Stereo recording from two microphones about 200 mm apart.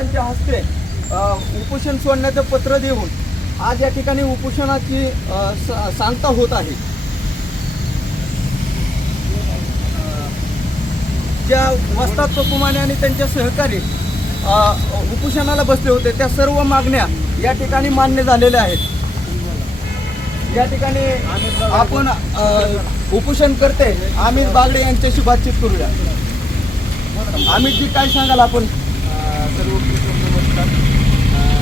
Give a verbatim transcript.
त्यांच्या हस्ते उपोषण सोडण्याचं पत्र देऊन आज या ठिकाणी उपोषणाची सांगता होत आहे। ज्या वस्ताद चोकुमाने आणि त्यांच्या सहकारी उपोषणाला बसले होते त्या सर्व मागण्या या ठिकाणी मान्य झालेल्या आहेत। या ठिकाणी आपण उपोषण करते अमित बागडे यांच्याशी बातचीत करूया। अमितजी काय सांगाल आपण? सर्व नमस्कार।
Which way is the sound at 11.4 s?
10° left (ahead or behind).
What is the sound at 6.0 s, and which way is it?
Speech, 20° left (ahead or behind).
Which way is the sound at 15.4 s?
5° left (ahead or behind).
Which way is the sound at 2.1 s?
15° left (ahead or behind).